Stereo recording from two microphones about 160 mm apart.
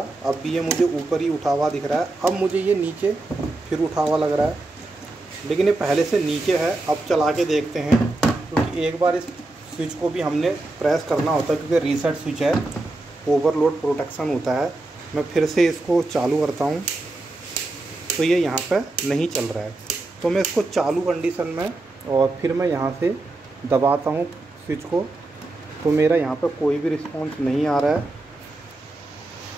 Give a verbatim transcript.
अब भी ये मुझे ऊपर ही उठा हुआ दिख रहा है, अब मुझे ये नीचे फिर उठा हुआ लग रहा है, लेकिन ये पहले से नीचे है। अब चला के देखते हैं, क्योंकि एक बार इस स्विच को भी हमने प्रेस करना होता है, क्योंकि रीसेट स्विच है, ओवरलोड प्रोटेक्शन होता है। मैं फिर से इसको चालू करता हूँ तो ये यहाँ पे नहीं चल रहा है, तो मैं इसको चालू कंडीशन में और फिर मैं यहाँ से दबाता हूँ स्विच को, तो मेरा यहाँ पर कोई भी रिस्पॉन्स नहीं आ रहा है।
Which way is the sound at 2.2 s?
10° right (ahead or behind).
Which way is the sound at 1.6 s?
Centre (ahead or behind).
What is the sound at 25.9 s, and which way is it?
Speech, 15° right (ahead or behind).